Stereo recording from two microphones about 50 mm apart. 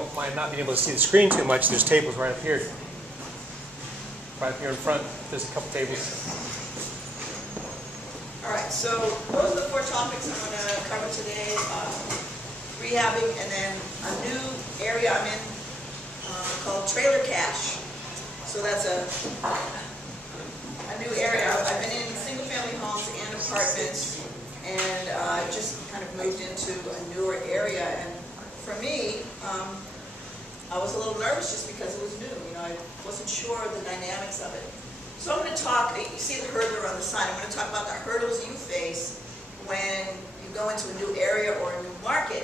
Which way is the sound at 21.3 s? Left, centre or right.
Centre.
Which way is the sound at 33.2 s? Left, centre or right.
Centre.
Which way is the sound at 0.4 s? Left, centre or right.
Right.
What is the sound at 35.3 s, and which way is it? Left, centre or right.
A woman's voice, left.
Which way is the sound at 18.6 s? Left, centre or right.
Centre.